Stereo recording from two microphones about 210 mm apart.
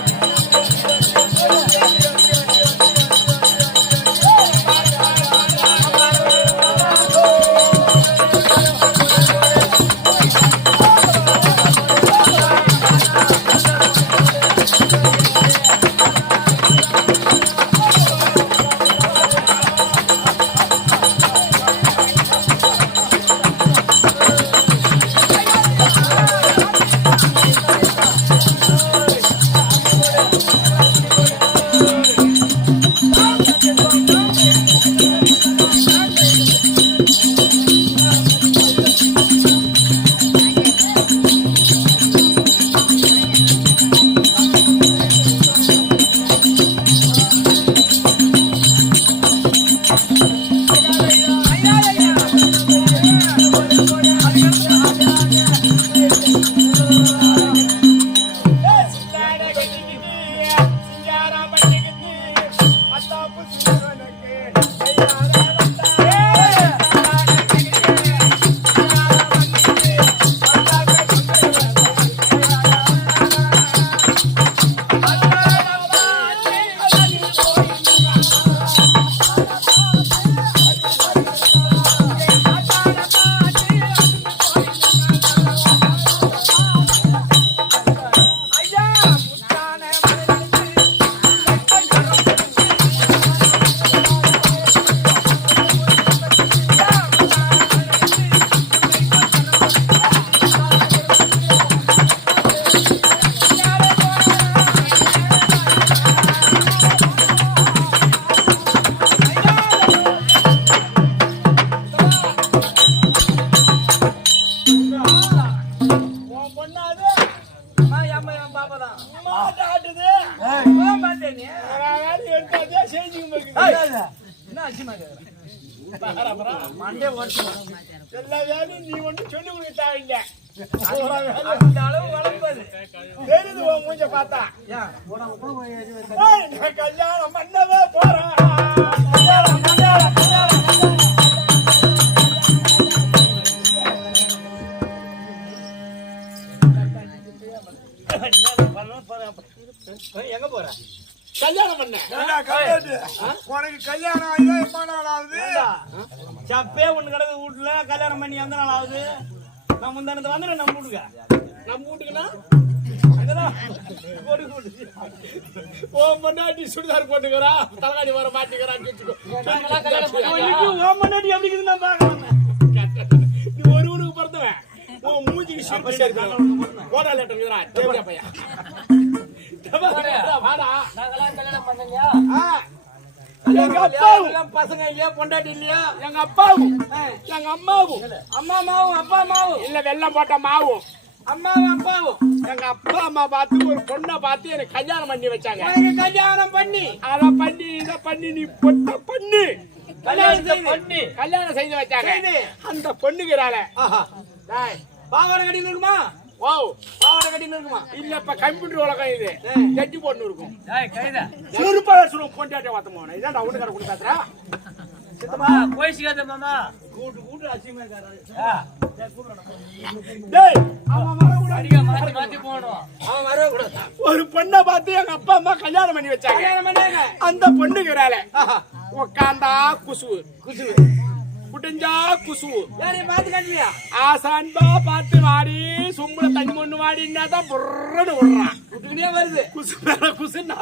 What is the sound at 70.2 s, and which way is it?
Music, 15° right (ahead or behind).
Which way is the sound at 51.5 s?
15° right (ahead or behind).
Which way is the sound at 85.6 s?
15° right (ahead or behind).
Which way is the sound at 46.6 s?
15° right (ahead or behind).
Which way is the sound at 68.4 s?
15° right (ahead or behind).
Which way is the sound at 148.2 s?
15° right (ahead or behind).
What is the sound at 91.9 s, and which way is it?
Music, 15° right (ahead or behind).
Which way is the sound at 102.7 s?
20° right (ahead or behind).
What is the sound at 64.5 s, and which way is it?
Music, 15° right (ahead or behind).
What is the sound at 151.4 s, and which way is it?
A man's voice, 25° right (ahead or behind).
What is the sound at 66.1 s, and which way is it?
Music, 15° right (ahead or behind).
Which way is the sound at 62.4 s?
15° right (ahead or behind).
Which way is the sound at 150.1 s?
20° right (ahead or behind).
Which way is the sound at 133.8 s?
20° right (ahead or behind).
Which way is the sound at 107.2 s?
15° right (ahead or behind).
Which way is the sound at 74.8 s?
15° right (ahead or behind).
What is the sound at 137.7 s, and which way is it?
Music, 20° right (ahead or behind).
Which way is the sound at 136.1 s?
20° right (ahead or behind).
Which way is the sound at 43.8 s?
15° right (ahead or behind).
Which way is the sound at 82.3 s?
15° right (ahead or behind).